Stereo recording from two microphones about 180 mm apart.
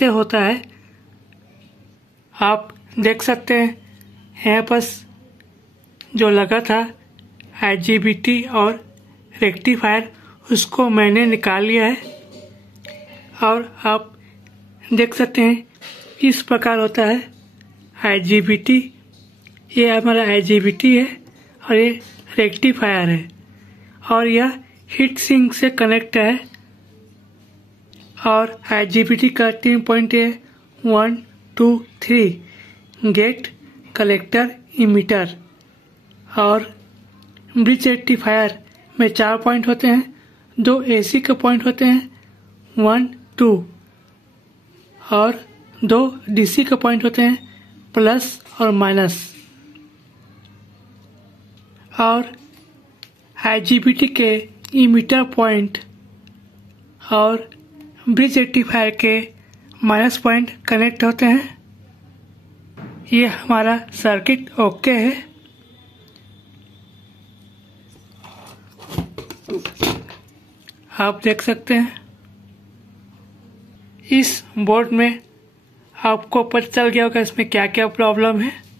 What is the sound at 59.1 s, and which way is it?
Speech, 15° right (ahead or behind).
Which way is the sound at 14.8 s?
5° right (ahead or behind).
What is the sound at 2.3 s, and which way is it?
Speech, 5° right (ahead or behind).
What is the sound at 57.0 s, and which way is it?
A woman's voice, 25° right (ahead or behind).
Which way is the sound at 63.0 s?
10° right (ahead or behind).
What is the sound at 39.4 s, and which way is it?
Speech, 25° right (ahead or behind).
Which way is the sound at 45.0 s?
25° right (ahead or behind).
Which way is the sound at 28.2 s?
10° right (ahead or behind).